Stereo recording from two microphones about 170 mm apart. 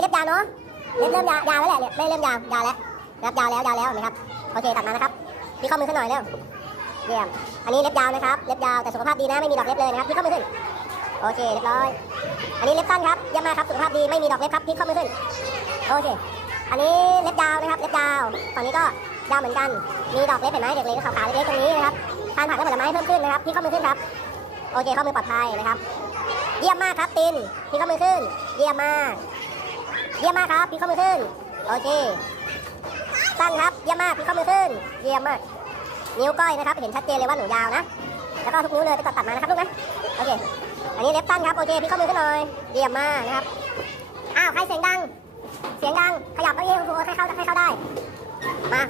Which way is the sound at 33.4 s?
Centre (ahead or behind).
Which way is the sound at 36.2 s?
5° right (ahead or behind).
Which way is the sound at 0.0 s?
5° right (ahead or behind).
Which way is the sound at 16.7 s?
10° right (ahead or behind).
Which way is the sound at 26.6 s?
5° right (ahead or behind).